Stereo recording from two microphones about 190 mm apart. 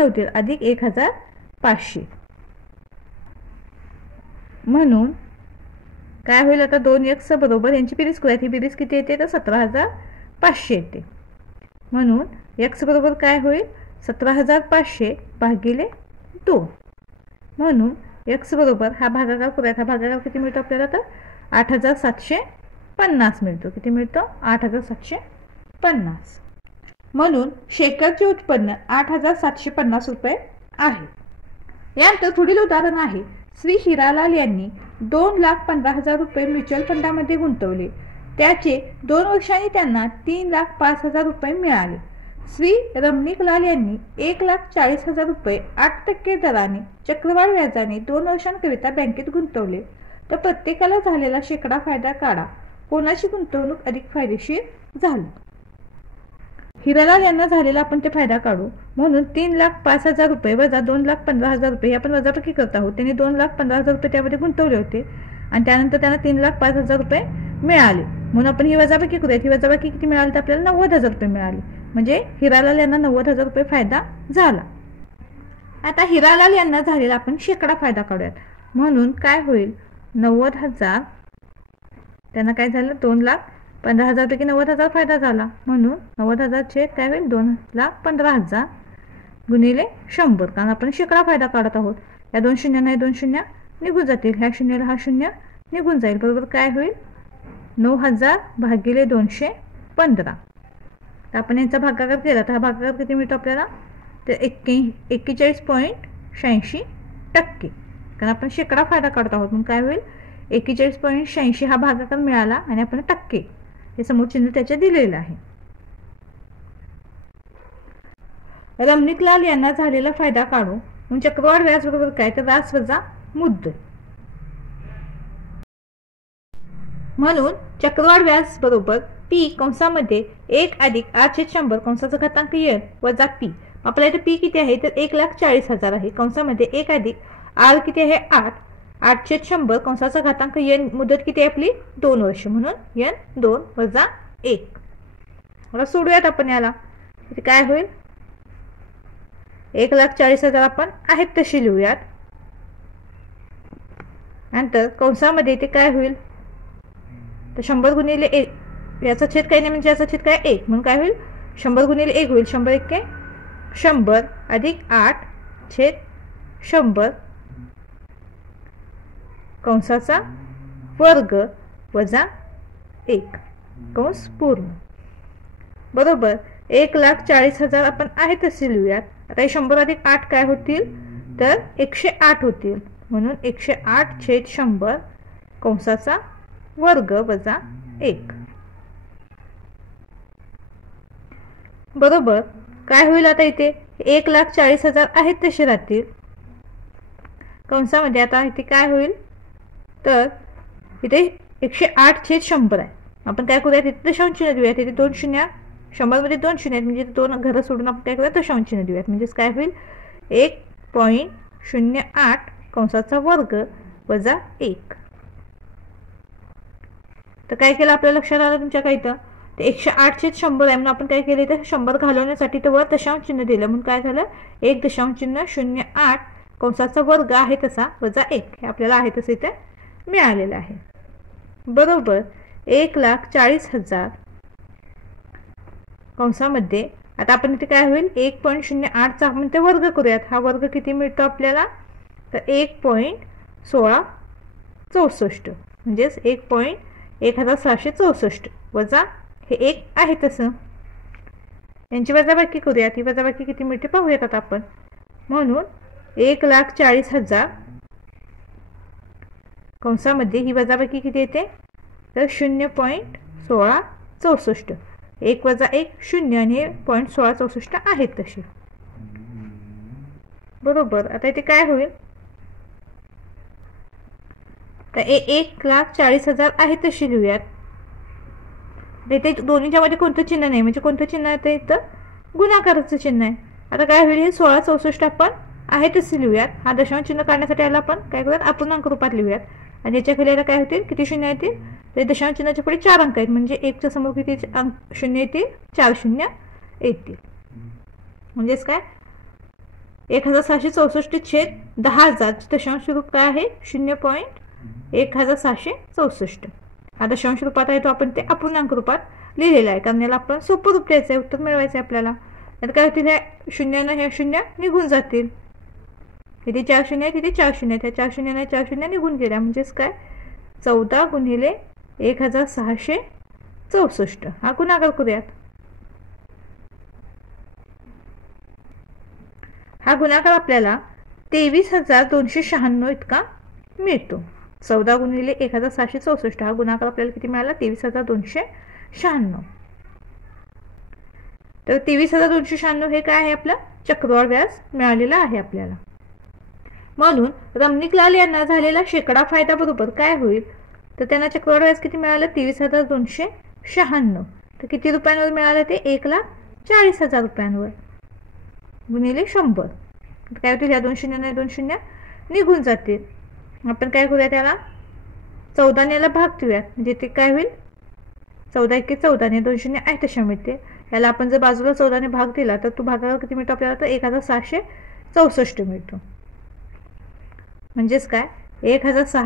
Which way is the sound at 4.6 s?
45° left (ahead or behind).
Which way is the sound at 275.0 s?
35° left (ahead or behind).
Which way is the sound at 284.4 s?
40° left (ahead or behind).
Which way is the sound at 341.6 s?
40° left (ahead or behind).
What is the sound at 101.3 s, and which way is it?
A woman's voice, 50° left (ahead or behind).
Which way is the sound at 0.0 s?
35° left (ahead or behind).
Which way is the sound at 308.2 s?
35° left (ahead or behind).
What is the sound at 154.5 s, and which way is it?
A woman's voice, 40° left (ahead or behind).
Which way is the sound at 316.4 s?
40° left (ahead or behind).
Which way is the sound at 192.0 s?
40° left (ahead or behind).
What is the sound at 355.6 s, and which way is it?
A woman's voice, 45° left (ahead or behind).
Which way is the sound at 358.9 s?
45° left (ahead or behind).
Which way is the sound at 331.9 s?
45° left (ahead or behind).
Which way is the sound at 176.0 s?
40° left (ahead or behind).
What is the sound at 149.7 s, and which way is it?
A woman's voice, 40° left (ahead or behind).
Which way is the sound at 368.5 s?
45° left (ahead or behind).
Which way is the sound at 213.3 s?
40° left (ahead or behind).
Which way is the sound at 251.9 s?
40° left (ahead or behind).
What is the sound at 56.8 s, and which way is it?
A woman's voice, 25° left (ahead or behind).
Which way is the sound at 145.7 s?
40° left (ahead or behind).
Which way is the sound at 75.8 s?
35° left (ahead or behind).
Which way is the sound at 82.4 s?
50° left (ahead or behind).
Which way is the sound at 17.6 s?
45° left (ahead or behind).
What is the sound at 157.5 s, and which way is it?
A woman's voice, 40° left (ahead or behind).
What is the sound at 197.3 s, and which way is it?
A woman's voice, 40° left (ahead or behind).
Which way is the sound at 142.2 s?
35° left (ahead or behind).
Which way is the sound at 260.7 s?
40° left (ahead or behind).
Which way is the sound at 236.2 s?
40° left (ahead or behind).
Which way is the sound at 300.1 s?
35° left (ahead or behind).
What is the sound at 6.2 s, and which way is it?
A woman's voice, 45° left (ahead or behind).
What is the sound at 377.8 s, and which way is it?
A woman's voice, 45° left (ahead or behind).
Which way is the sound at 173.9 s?
45° left (ahead or behind).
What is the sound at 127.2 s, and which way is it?
A woman's voice, 30° left (ahead or behind).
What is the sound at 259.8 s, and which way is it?
A woman's voice, 40° left (ahead or behind).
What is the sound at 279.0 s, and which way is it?
A woman's voice, 35° left (ahead or behind).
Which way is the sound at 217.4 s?
40° left (ahead or behind).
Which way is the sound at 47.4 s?
25° left (ahead or behind).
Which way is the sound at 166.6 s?
40° left (ahead or behind).